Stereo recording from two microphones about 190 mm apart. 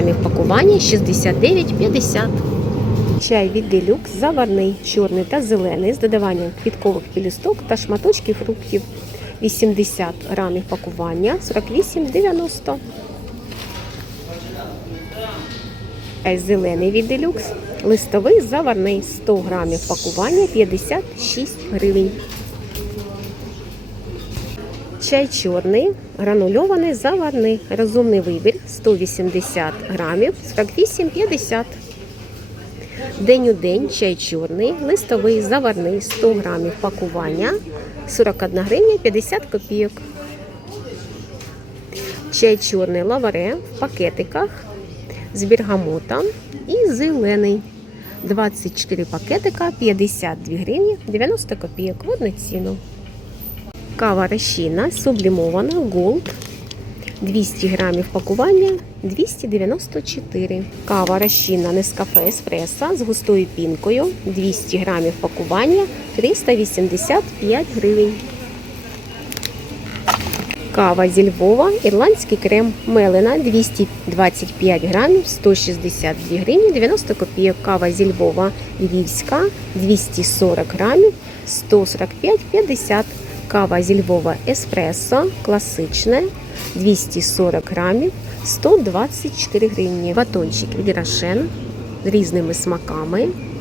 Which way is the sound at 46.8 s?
20° right (ahead or behind).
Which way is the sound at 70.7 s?
5° right (ahead or behind).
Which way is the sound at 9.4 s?
10° right (ahead or behind).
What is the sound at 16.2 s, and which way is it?
A woman's voice, 10° right (ahead or behind).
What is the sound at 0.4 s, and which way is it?
A woman's voice, centre (ahead or behind).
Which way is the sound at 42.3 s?
15° right (ahead or behind).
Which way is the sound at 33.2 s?
15° right (ahead or behind).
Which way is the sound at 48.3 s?
15° right (ahead or behind).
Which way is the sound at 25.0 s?
15° right (ahead or behind).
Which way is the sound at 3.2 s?
15° right (ahead or behind).